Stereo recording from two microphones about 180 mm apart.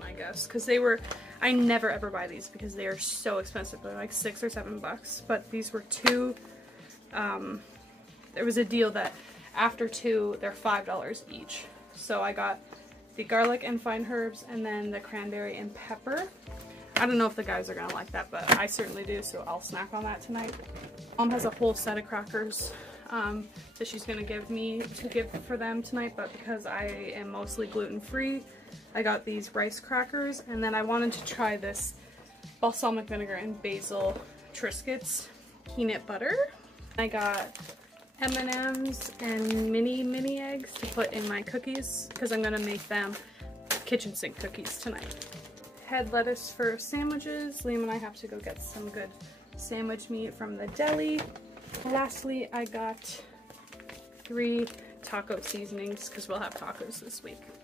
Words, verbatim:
I guess, because they were, I never ever buy these because they are so expensive. They're like six or seven bucks, but these were two, um, there was a deal that after two, they're five dollars each. So I got the garlic and fine herbs and then the cranberry and pepper. I don't know if the guys are gonna like that, but I certainly do, so I'll snack on that tonight. Mom has a whole set of crackers um, that she's gonna give me to give for them tonight, but because I am mostly gluten-free, I got these rice crackers, and then I wanted to try this balsamic vinegar and basil Triscuits peanut butter. I got M and M's and mini mini eggs to put in my cookies because I'm gonna make them kitchen sink cookies tonight. Head lettuce for sandwiches. Liam and I have to go get some good sandwich meat from the deli. Lastly, I got three taco seasonings because we'll have tacos this week.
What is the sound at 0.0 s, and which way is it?
A woman's voice, 5° left (ahead or behind).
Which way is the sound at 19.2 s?
15° right (ahead or behind).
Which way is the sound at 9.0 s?
Centre (ahead or behind).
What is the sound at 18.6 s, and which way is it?
A woman's voice, 10° right (ahead or behind).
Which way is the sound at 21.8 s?
Centre (ahead or behind).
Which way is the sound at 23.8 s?
5° right (ahead or behind).